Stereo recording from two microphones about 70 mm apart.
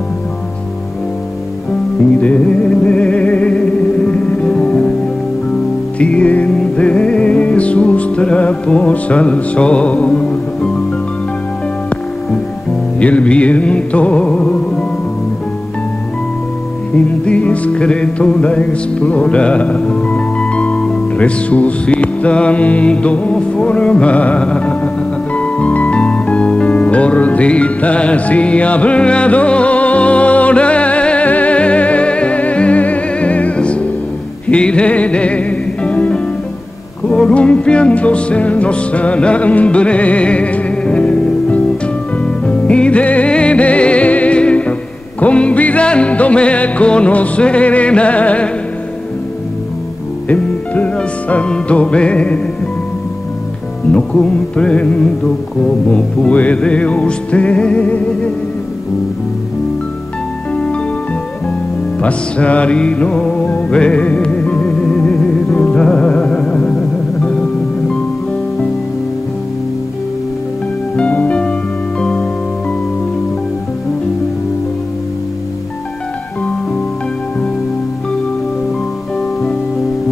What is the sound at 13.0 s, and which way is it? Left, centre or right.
Music, centre.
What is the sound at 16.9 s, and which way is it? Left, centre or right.
Music, centre.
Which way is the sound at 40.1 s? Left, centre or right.
Centre.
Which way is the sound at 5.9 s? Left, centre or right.
Centre.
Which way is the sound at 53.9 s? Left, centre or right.
Centre.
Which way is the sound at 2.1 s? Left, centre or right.
Centre.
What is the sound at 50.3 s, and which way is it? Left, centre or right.
Music, centre.